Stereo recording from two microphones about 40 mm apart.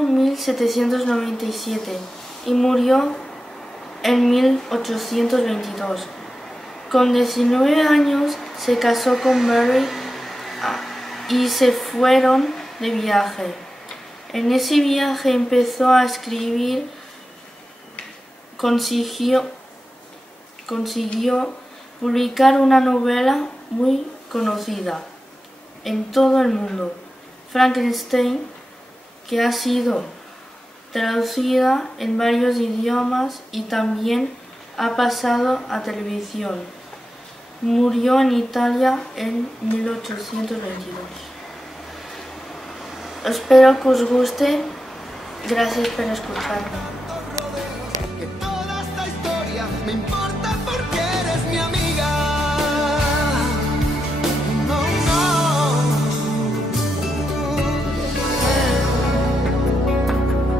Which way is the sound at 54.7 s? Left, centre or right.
Centre.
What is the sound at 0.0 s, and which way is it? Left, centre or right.
A woman's voice, centre.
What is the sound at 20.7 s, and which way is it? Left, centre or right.
Speech, centre.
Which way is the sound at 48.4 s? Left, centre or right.
Centre.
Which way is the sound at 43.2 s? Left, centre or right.
Centre.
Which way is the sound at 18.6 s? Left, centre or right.
Centre.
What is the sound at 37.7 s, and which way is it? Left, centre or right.
Speech, centre.